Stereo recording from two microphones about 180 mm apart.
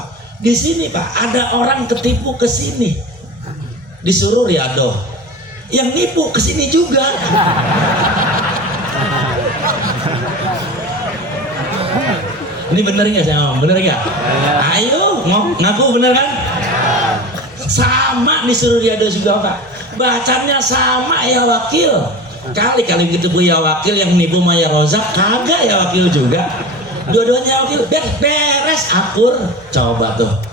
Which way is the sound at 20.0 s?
65° right (ahead or behind).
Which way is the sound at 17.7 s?
65° right (ahead or behind).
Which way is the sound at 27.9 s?
65° right (ahead or behind).